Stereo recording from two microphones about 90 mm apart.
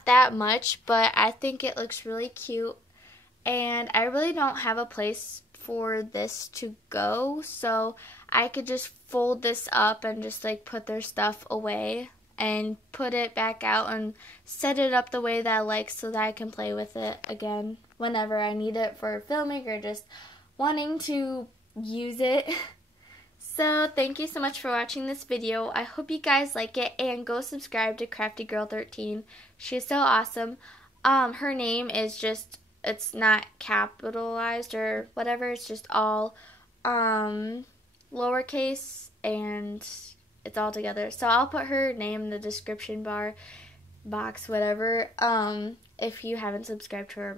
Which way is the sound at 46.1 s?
25° left (ahead or behind).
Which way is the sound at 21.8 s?
70° left (ahead or behind).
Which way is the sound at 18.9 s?
40° left (ahead or behind).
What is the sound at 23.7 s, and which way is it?
Speech, 30° left (ahead or behind).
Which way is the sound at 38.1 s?
15° left (ahead or behind).